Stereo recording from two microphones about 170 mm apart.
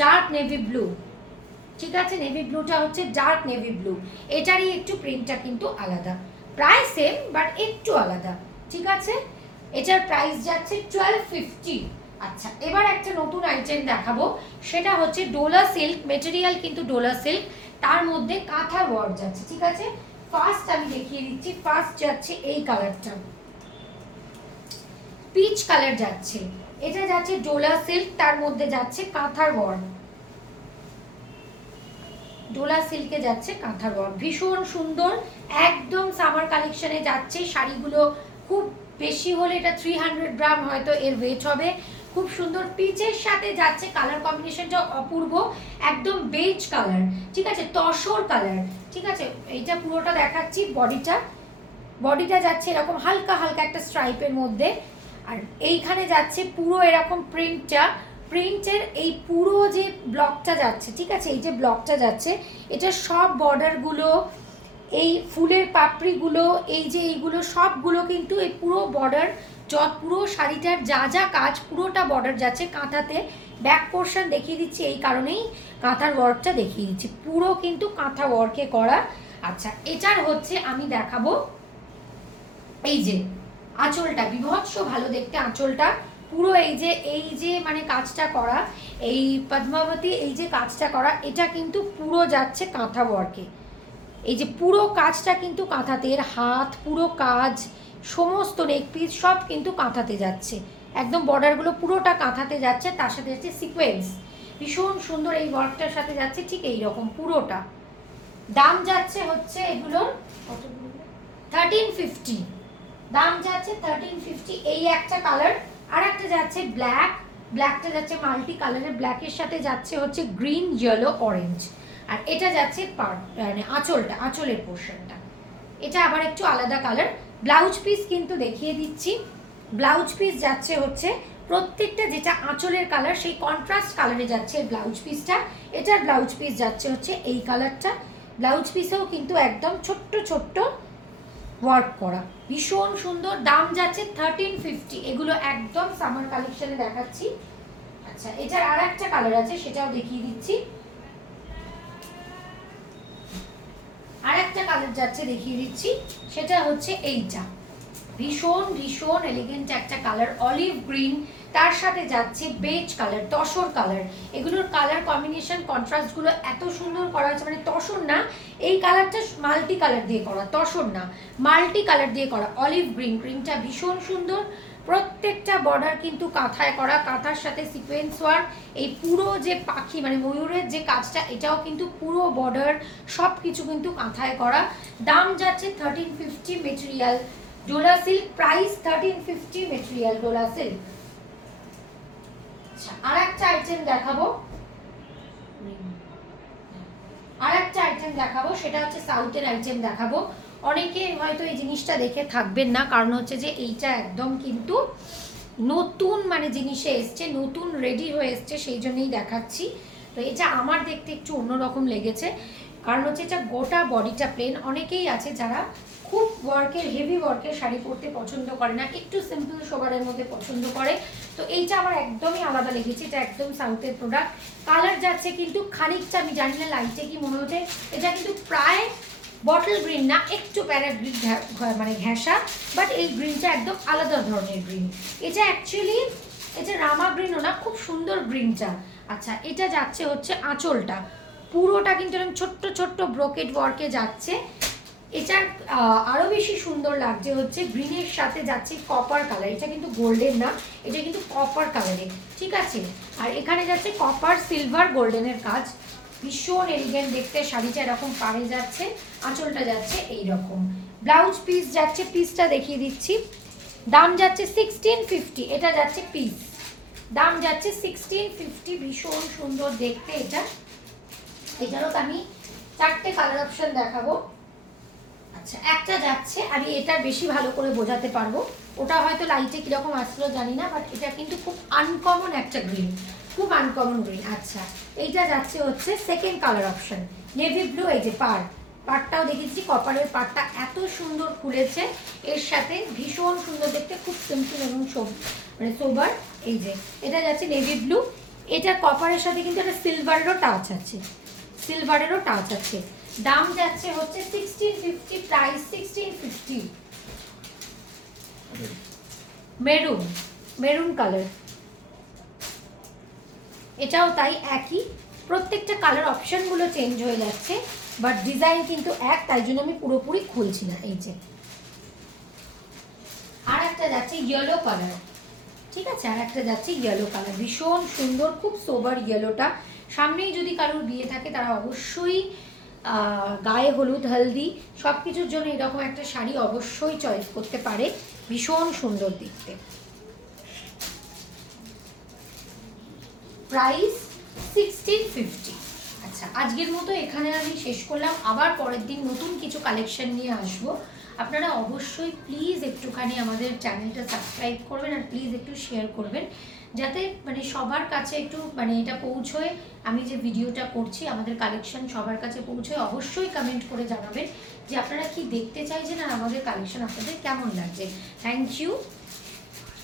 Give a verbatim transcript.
Dark navy blue, ঠিক আছে, navy ব্লুটা হচ্ছে ডার্ক নেভি ব্লু, এটারই একটু প্রিন্টটা কিন্তু আলাদা, প্রায় সেম বাট একটু আলাদা, ঠিক আছে। এটার প্রাইস যাচ্ছে টুয়েলভ ফিফটি। আচ্ছা, এবার একটা নতুন আইটেম দেখাবো, সেটা হচ্ছে ডোলা সিল্ক, মেটেরিয়াল কিন্তু ডোলা সিল্ক, তার মধ্যে কাঁথা ওয়ার্ক যাচ্ছে, ঠিক আছে। ফার্স্ট আমি দেখিয়ে দিচ্ছি, ফার্স্ট যাচ্ছে এই কালারটা, পিচ কালার যাচ্ছে, এটা যাচ্ছে ডোলা সিল্ক, তার মধ্যে যাচ্ছে কাঁথার ওয়ার্ক, ডোলা সিল্কে যাচ্ছে কাঁথার ওয়ার্ক, ভীষণ সুন্দর, একদম সামার কালেকশনে যাচ্ছে। শাড়িগুলো খুব বেশি হলে এটা থ্রি হান্ড্রেড গ্রাম হয়তো এর ওয়েট হবে, খুব সুন্দর, পিচের সাথে যাচ্ছে, কালার কম্বিনেশনটা অপূর্ব, একদম বেজ কালার, ঠিক আছে, তসর কালার, ঠিক আছে। এইটা পুরোটা দেখাচ্ছি, বডিটা বডিটা যাচ্ছে এরকম হালকা হালকা একটা স্ট্রাইপের মধ্যে, আর এইখানে যাচ্ছে পুরো এরকম প্রিন্টটা, প্রিন্টের এই পুরো যে ব্লকটা যাচ্ছে, ঠিক আছে, এই যে ব্লকটা যাচ্ছে, এটা সব বর্ডারগুলো, এই ফুলের পাপড়িগুলো, এই যে এইগুলো সবগুলো কিন্তু এই পুরো বর্ডার, যত পুরো শাড়িটার যা যা কাজ পুরোটা বর্ডার যাচ্ছে কাঁথাতে। ব্যাক পোর্শন দেখিয়ে দিচ্ছি, এই কারণেই কাঁথার ওয়ার্কটা দেখিয়ে দিচ্ছি, পুরো কিন্তু কাঁথা ওয়ার্কে করা। আচ্ছা, এটার হচ্ছে আমি দেখাবো এই যে আঁচলটা, বিভৎস ভালো দেখতে আঁচলটা, পুরো এই যে এই যে মানে কাজটা করা, এই পদ্মাবতী এই যে কাজটা করা, এটা কিন্তু পুরো যাচ্ছে কাঁথা ওয়ার্কে, এই যে পুরো কাজটা কিন্তু কাঁথাতে, এর হাত পুরো কাজ, সমস্ত নেক পিস সব কিন্তু কাঁথাতে যাচ্ছে, একদম বর্ডারগুলো পুরোটা কাঁথাতে যাচ্ছে, তার সাথে যাচ্ছে সিকোয়েন্স, ভীষণ সুন্দর এই ওয়ার্কটার সাথে যাচ্ছে, ঠিক এই রকম পুরোটা। দাম যাচ্ছে হচ্ছে এগুলোর থার্টিন ফিফটি, দাম যাচ্ছে থার্টিন ফিফটি। এই একটা কালার, আর একটা যাচ্ছে ব্ল্যাক, ব্ল্যাকটা যাচ্ছে মাল্টি কালারের, ব্ল্যাকের সাথে যাচ্ছে হচ্ছে গ্রিন, ইয়েলো, অরেঞ্জ, আর এটা যাচ্ছে মানে আঁচলটা, আঁচলের পোর্শনটা, এটা আবার একটু আলাদা কালার। ব্লাউজ পিস কিন্তু দেখিয়ে দিচ্ছি, ব্লাউজ পিস যাচ্ছে হচ্ছে প্রত্যেকটা যেটা আঁচলের কালার সেই কন্ট্রাস্ট কালারে যাচ্ছে ব্লাউজ পিসটা, এটার ব্লাউজ পিস যাচ্ছে হচ্ছে এই কালারটা, ব্লাউজ পিসেও কিন্তু একদম ছোট্ট ছোট্ট ওয়ার্ক করা, ভীষণ সুন্দর, দাম যাচ্ছে থার্টিন ফিফটি। এগুলো একদম সামার কালেকশনে দেখাচ্ছি। আচ্ছা, এটার আর একটা কালার আছে, সেটাও দেখিয়ে দিচ্ছি, আর একটা কালার যাচ্ছে দেখিয়ে দিচ্ছি, সেটা হচ্ছে এইটা, ভীষণ ভীষণ এলিগেন্ট একটা কালার, অলিভ গ্রিন, তার সাথে যাচ্ছে বেজ কালার, তসর কালার, এগুলোর কালার কম্বিনেশন কন্ট্রাস্টগুলো এত সুন্দর করা হয়েছে, মানে তসর না, এই কালারটা মাল্টি কালার দিয়ে করা, তসর না মাল্টি কালার দিয়ে করা, অলিভ গ্রিন, গ্রিনটা ভীষণ সুন্দর, প্রত্যেকটা বর্ডার কিন্তু কাঁথায় করা, কাঁথার সাথে সিকোয়েন্স ওয়ার্ক, এই পুরো যে পাখি মানে ময়ূরের যে কাজটা, এটাও কিন্তু পুরো বর্ডার সব কিছু কিন্তু কাঁথায় করা। দাম যাচ্ছে thirteen fifty, material Dola silk, price thirteen fifty, material Dola silk. আচ্ছা আরেকটা আইটেম দেখাবো আরেকটা আইটেম দেখাবো সেটা হচ্ছে সাউথের আইটেম দেখাবো। অনেকে হয়তো এই জিনিসটা দেখে থাকবেন না, কারণ হচ্ছে যে এইটা একদম কিন্তু নতুন মানে জিনিসে এসছে, নতুন রেডি হয়ে এসছে, সেই জন্যই দেখাচ্ছি। তো এটা আমার দেখতে একটু অন্যরকম লেগেছে, কারণ হচ্ছে এটা গোটা বডিটা প্লেন। অনেকেই আছে যারা খুব ওয়ার্কের হেভি ওয়ার্কের শাড়ি পরতে পছন্দ করে না, একটু সিম্পল সোবারের মধ্যে পছন্দ করে। তো এইটা আমার একদমই আলাদা লেগেছে, এটা একদম সাউথের প্রোডাক্ট। কালার যাচ্ছে কিন্তু খানিকটা, আমি জানি না লাইটে কি মনে হচ্ছে, এটা কিন্তু প্রায় বটল গ্রিন না, একটু প্যারা গ্রিন মানে ঘেঁষা, বাট এই গ্রিনটা একদম আলাদা ধরনের গ্রিন। এটা অ্যাকচুয়ালি এটা রামা গ্রিনও না, খুব সুন্দর গ্রিনটা। আচ্ছা এটা যাচ্ছে হচ্ছে আঁচলটা, পুরোটা কিন্তু এরকম ছোট্ট ছোট্ট ব্রোকেট ওয়ার্কে যাচ্ছে। এটার আরও বেশি সুন্দর লাগছে হচ্ছে গ্রিনের সাথে যাচ্ছে কপার কালার, এটা কিন্তু গোল্ডেন না, এটা কিন্তু কপার কালারে, ঠিক আছে। আর এখানে যাচ্ছে কপার সিলভার গোল্ডেনের কাজ, ভীষণ এলিগেন্ট দেখতে। শাড়িটা এরকম পাড়ে যাচ্ছে, আঁচলটা যাচ্ছে এইরকম, ব্লাউজ পিস যাচ্ছে, পিসটা দেখিয়ে দিচ্ছি। দাম যাচ্ছে সিক্সটিন ফিফটি, এটা যাচ্ছে পিস, দাম যাচ্ছে সিক্সটিন ফিফটি। ভীষণ সুন্দর দেখতে এটা। এটারও আমি চারটে কালার অপশন দেখাবো। আচ্ছা একটা যাচ্ছে, আমি এটা বেশি ভালো করে বোঝাতে পারবো, ওটা হয়তো লাইটে কীরকম আসলো জানি না, বাট এটা কিন্তু খুব আনকমন একটা গ্রিন, খুব আনকমন গ্রিন। আচ্ছা এইটা যাচ্ছে হচ্ছে second colour option navy blue. এই যে পার পাটটাও দেখেছি, কপারের পাটটা এত সুন্দর খুলেছে, এর সাথে ভীষণ সুন্দর দেখতে, খুব সিম্পল এবং মানে সোবার। এই যে এটা যাচ্ছে নেভি ব্লু, এটা কপারের সাথে কিন্তু একটা সিলভারেরও টাচ আছে, সিলভারেরও টাচ আছে। দাম যাচ্ছে হচ্ছে sixteen fifty, price sixteen fifty. Maroon maroon colour, এটাও তাই একই, প্রত্যেকটা কালার অপশনগুলো চেঞ্জ হয়ে যাচ্ছে, বাট ডিজাইন কিন্তু এক, তাই জন্য আমি পুরোপুরি খুলছি না। এই যে আর একটা যাচ্ছে ইয়েলো কালার, ঠিক আছে, আর একটা যাচ্ছে ইয়েলো কালার, ভীষণ সুন্দর, খুব সোবার ইয়েলোটা। সামনেই যদি কারোর বিয়ে থাকে তারা অবশ্যই গায়ে হলুদ হলদি সব কিছুর জন্য এরকম একটা শাড়ি অবশ্যই চয়েস করতে পারে, ভীষণ সুন্দর দেখতে। Price sixteen fifty. আচ্ছা আজকের মতো এখানে আমি শেষ করলাম, আবার পরের দিন নতুন কিছু কালেকশন নিয়ে আসবো। আপনারা অবশ্যই প্লিজ একটুখানি আমাদের চ্যানেলটা সাবস্ক্রাইব করবেন, আর প্লিজ একটু শেয়ার করবেন, যাতে মানে সবার কাছে একটু মানে এটা পৌঁছয়, আমি যে ভিডিওটা করছি আমাদের কালেকশন সবার কাছে পৌঁছয়। অবশ্যই কমেন্ট করে জানাবেন যে আপনারা কি দেখতে চাইছেন আর আমাদের কালেকশন আপনাদের কেমন লাগছে। Thank you.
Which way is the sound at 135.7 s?
15° right (ahead or behind).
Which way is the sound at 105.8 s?
10° left (ahead or behind).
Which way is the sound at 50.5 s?
20° right (ahead or behind).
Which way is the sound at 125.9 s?
5° left (ahead or behind).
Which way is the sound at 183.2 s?
10° left (ahead or behind).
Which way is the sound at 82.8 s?
5° left (ahead or behind).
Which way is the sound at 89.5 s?
Centre (ahead or behind).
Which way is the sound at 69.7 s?
Centre (ahead or behind).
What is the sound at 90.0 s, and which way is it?
A woman's voice, 15° left (ahead or behind).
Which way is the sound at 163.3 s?
Centre (ahead or behind).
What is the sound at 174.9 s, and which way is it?
A woman's voice, 10° right (ahead or behind).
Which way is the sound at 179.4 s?
5° left (ahead or behind).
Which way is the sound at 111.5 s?
5° right (ahead or behind).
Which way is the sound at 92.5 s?
5° left (ahead or behind).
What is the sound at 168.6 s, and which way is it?
A woman's voice, centre (ahead or behind).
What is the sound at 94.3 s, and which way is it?
A woman's voice, 5° left (ahead or behind).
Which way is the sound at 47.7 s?
5° left (ahead or behind).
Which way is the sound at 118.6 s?
5° right (ahead or behind).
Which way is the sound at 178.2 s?
5° left (ahead or behind).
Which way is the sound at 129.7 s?
10° right (ahead or behind).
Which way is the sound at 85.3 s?
5° right (ahead or behind).